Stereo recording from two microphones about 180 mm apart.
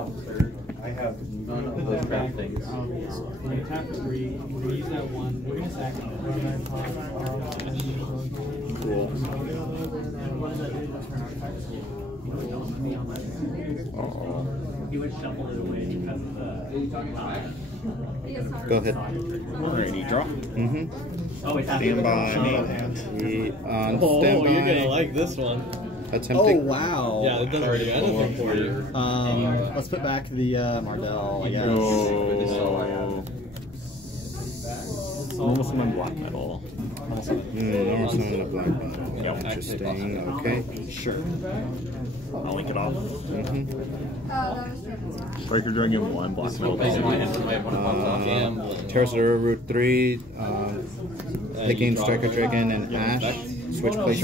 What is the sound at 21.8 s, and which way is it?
Speech, 50° left (ahead or behind).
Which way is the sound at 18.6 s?
55° right (ahead or behind).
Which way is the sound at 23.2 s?
60° right (ahead or behind).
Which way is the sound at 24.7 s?
40° right (ahead or behind).